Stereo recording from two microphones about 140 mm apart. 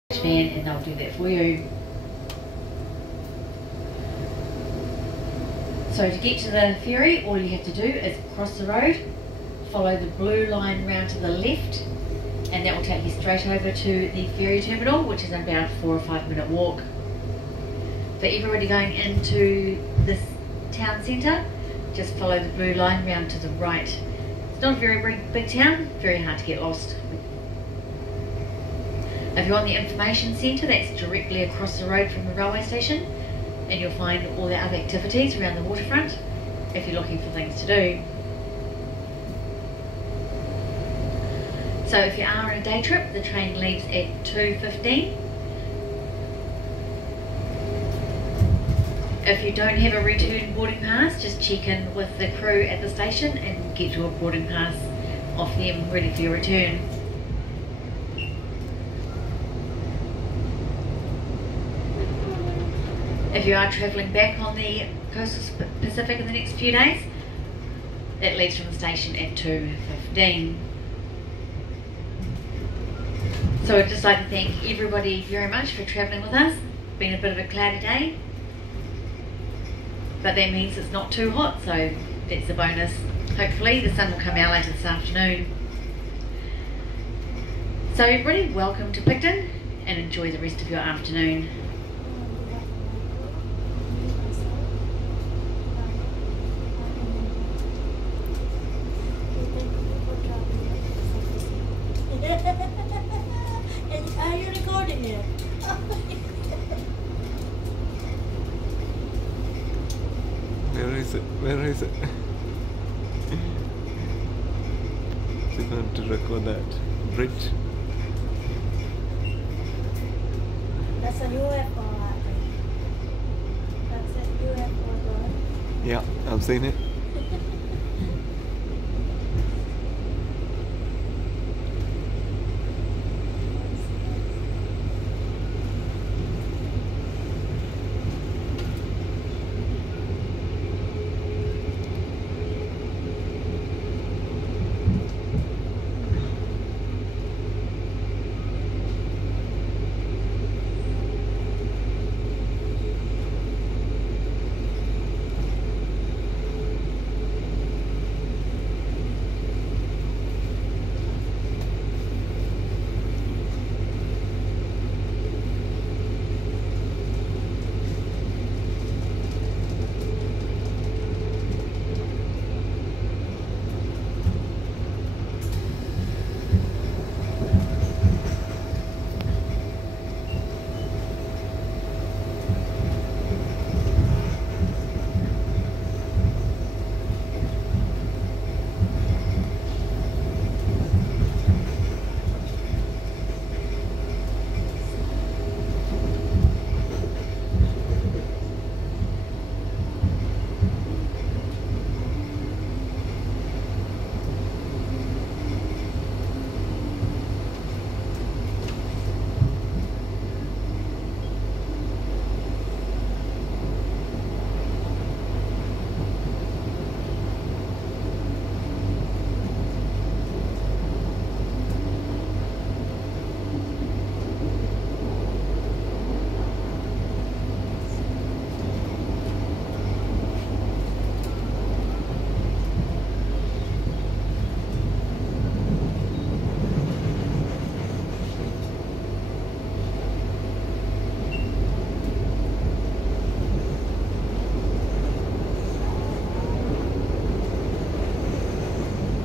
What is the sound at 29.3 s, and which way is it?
A woman's voice, 20° left (ahead or behind).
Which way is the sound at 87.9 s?
15° left (ahead or behind).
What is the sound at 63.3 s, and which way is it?
A woman's voice, 15° left (ahead or behind).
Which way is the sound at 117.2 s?
5° right (ahead or behind).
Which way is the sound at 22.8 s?
20° left (ahead or behind).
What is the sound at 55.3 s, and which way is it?
A woman's voice, 10° left (ahead or behind).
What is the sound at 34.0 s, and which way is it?
A woman's voice, 15° left (ahead or behind).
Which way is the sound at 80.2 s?
15° left (ahead or behind).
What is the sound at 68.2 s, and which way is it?
A woman's voice, 15° left (ahead or behind).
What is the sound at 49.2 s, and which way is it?
A woman's voice, 20° left (ahead or behind).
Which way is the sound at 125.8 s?
15° right (ahead or behind).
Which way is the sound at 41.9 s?
20° left (ahead or behind).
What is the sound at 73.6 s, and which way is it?
A woman's voice, 15° left (ahead or behind).